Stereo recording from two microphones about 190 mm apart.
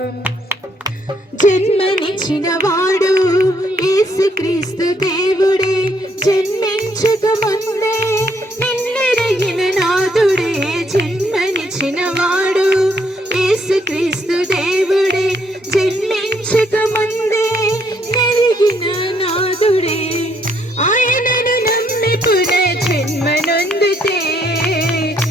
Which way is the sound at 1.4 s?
40° left (ahead or behind).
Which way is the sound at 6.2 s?
20° left (ahead or behind).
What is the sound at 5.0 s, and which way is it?
Carnatic music, 20° left (ahead or behind).